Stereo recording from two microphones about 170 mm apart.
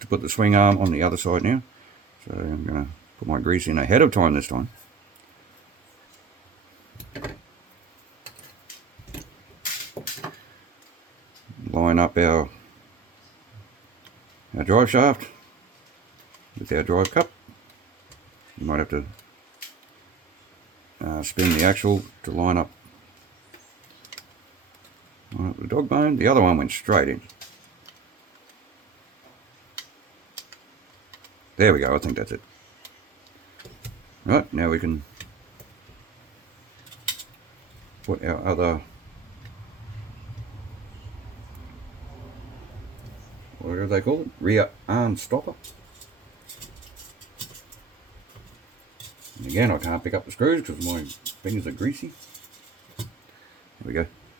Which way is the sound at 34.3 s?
65° right (ahead or behind).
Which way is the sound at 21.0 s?
55° right (ahead or behind).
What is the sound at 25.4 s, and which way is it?
Speech, 55° right (ahead or behind).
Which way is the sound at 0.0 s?
55° right (ahead or behind).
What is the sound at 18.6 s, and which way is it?
Speech, 55° right (ahead or behind).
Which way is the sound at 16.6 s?
55° right (ahead or behind).